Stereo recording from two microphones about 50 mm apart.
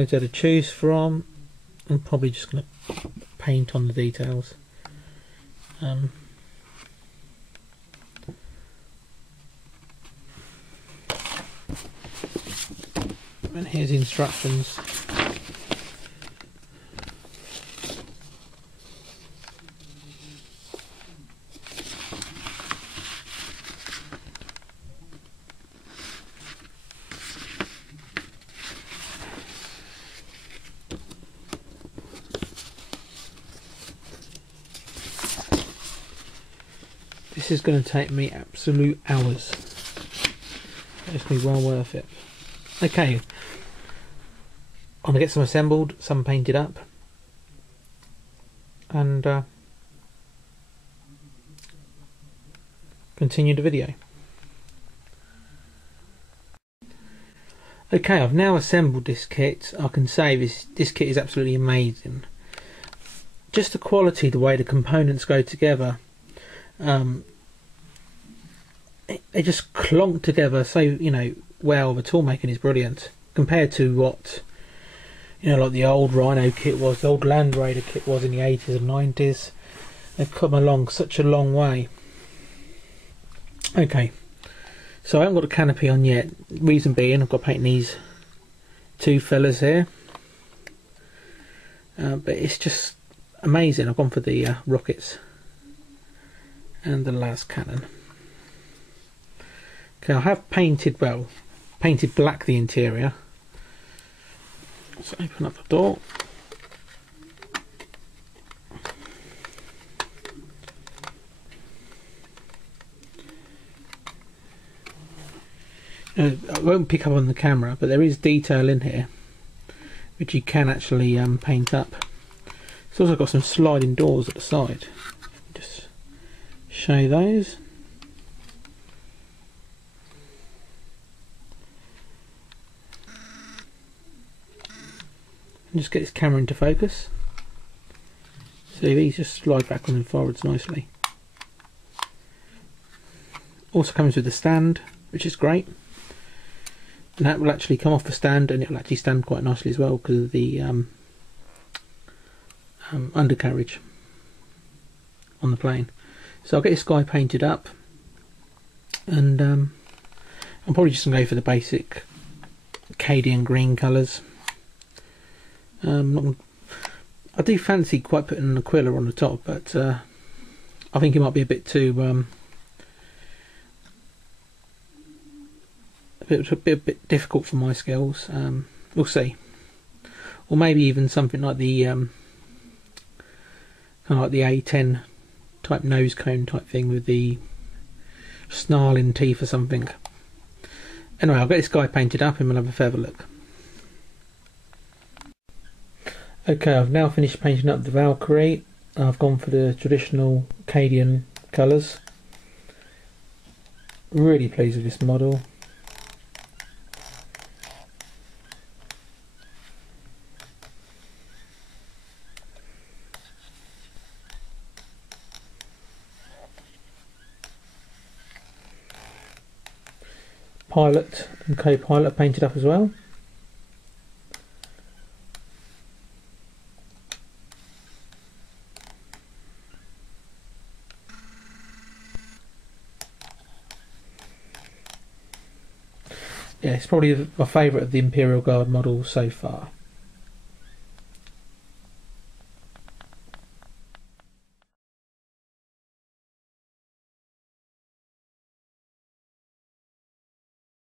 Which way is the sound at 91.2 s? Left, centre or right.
Right.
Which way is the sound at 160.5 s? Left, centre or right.
Right.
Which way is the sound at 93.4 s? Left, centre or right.
Right.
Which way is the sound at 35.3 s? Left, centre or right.
Right.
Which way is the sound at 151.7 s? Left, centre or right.
Right.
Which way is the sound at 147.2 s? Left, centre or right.
Right.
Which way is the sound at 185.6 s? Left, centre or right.
Right.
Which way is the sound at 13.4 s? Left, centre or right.
Right.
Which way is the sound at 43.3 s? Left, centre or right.
Right.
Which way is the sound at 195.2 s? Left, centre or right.
Centre.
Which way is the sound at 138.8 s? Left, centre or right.
Right.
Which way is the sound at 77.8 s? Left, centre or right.
Right.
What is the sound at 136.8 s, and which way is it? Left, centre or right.
Speech, right.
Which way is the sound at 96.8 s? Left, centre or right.
Right.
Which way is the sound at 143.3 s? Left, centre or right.
Centre.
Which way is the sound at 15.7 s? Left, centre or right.
Centre.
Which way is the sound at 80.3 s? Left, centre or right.
Right.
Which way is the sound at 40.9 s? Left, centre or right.
Right.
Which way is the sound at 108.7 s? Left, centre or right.
Centre.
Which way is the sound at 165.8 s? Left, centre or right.
Right.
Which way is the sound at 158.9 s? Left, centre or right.
Right.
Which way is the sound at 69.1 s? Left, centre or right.
Right.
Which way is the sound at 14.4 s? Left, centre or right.
Right.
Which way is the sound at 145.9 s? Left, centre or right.
Right.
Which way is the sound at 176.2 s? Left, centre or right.
Right.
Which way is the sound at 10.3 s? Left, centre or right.
Right.